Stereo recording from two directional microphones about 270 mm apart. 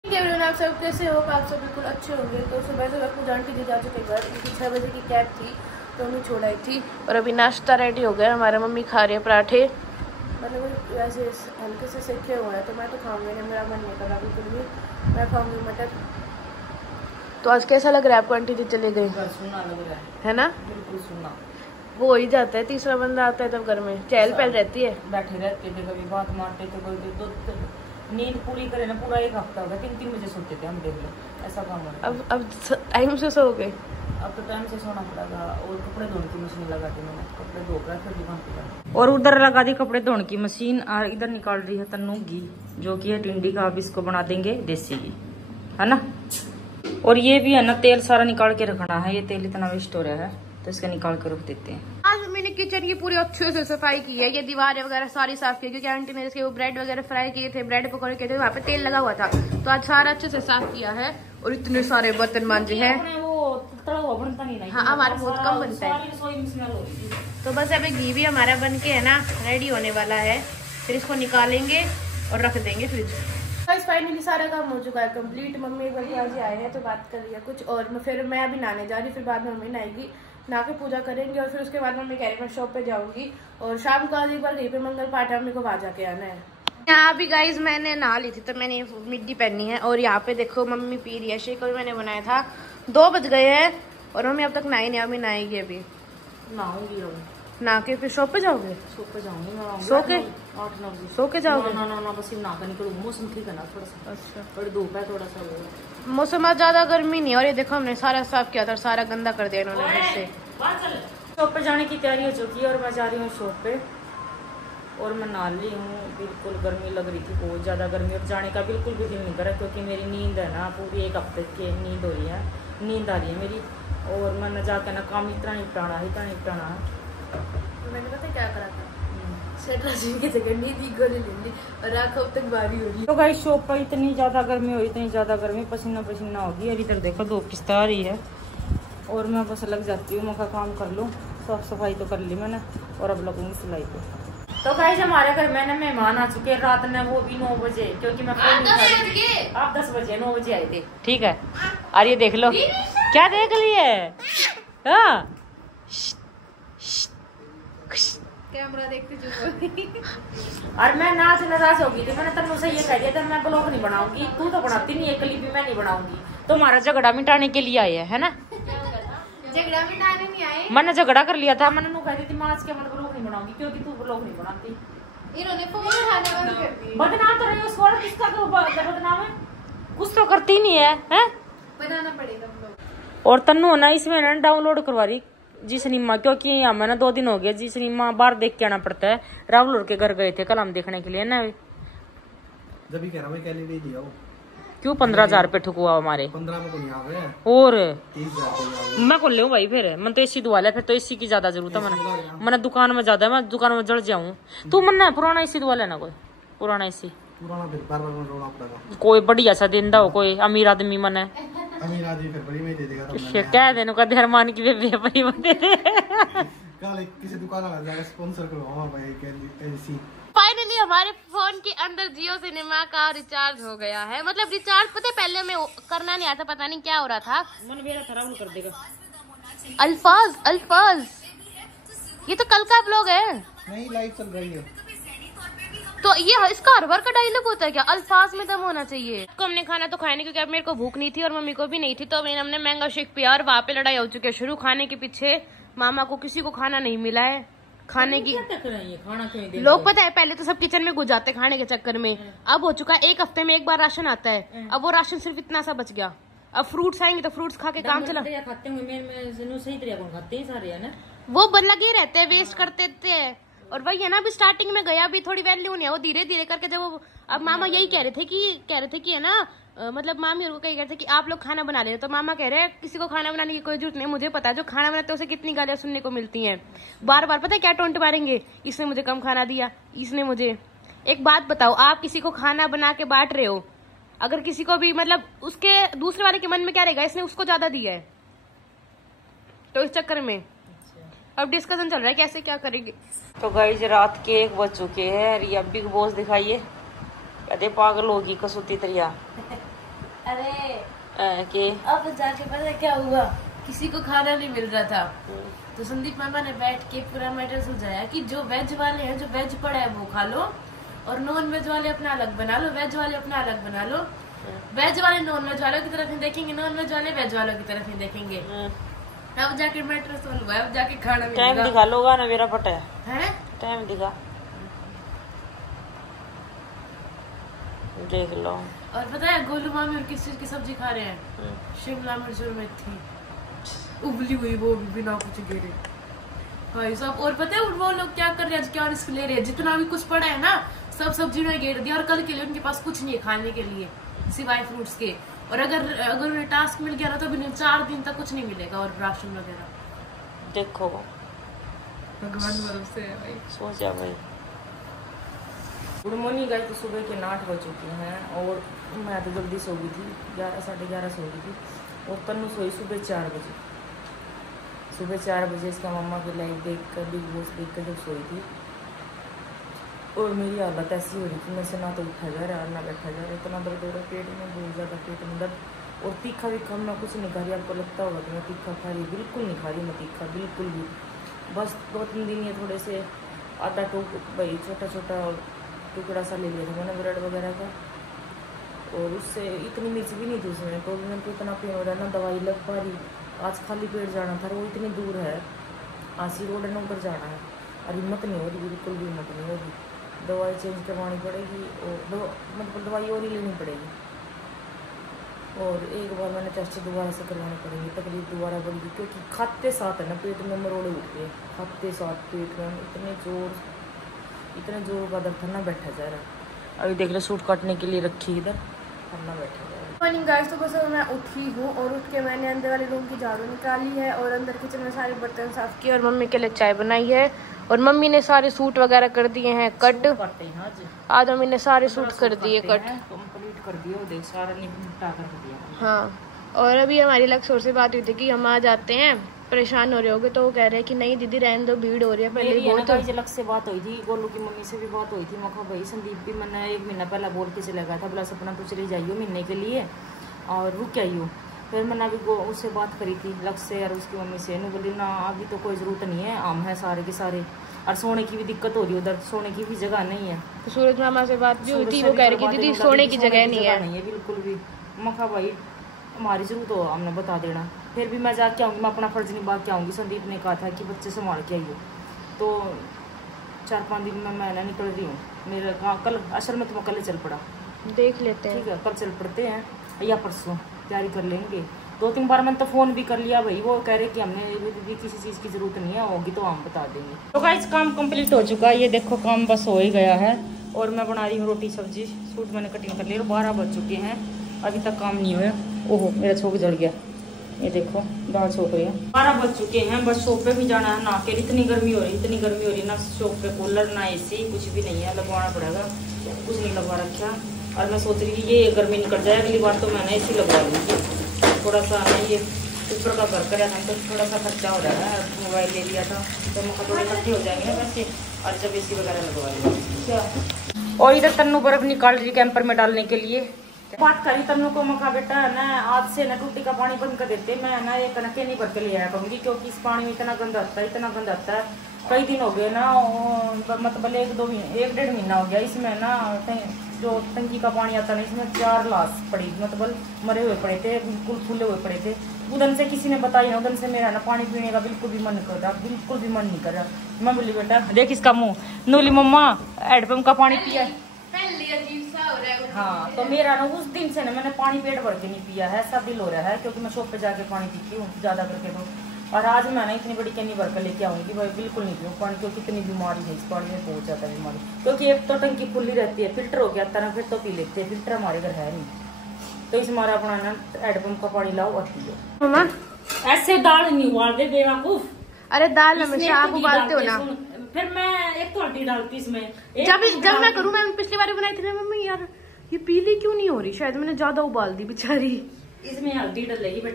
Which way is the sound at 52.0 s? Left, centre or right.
Centre.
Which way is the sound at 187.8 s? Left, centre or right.
Centre.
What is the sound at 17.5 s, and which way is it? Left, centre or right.
A woman's voice, centre.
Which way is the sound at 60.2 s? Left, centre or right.
Left.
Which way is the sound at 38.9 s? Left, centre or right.
Centre.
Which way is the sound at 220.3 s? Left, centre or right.
Centre.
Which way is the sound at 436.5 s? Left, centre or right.
Right.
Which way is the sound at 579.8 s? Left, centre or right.
Centre.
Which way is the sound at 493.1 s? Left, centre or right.
Centre.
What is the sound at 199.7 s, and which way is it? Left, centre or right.
A woman's voice, left.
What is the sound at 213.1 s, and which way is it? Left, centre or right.
A woman's voice, centre.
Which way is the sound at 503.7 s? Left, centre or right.
Centre.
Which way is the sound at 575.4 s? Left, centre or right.
Centre.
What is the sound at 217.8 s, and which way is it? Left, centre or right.
A woman's voice, centre.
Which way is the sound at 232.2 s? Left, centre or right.
Centre.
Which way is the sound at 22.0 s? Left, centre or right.
Centre.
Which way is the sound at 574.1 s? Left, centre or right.
Right.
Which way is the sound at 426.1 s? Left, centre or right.
Centre.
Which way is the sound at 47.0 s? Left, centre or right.
Centre.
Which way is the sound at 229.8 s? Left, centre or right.
Centre.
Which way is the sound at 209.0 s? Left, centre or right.
Centre.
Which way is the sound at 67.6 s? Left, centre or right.
Centre.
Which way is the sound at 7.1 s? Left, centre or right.
Centre.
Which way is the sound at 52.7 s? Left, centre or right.
Centre.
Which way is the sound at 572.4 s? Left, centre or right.
Centre.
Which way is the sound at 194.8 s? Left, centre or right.
Centre.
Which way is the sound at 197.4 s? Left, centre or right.
Centre.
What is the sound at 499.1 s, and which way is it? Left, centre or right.
A woman's voice, centre.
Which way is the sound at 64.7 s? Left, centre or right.
Centre.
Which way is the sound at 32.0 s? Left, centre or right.
Centre.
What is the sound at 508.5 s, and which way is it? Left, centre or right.
A woman's voice, centre.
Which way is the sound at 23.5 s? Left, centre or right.
Centre.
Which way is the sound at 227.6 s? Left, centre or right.
Right.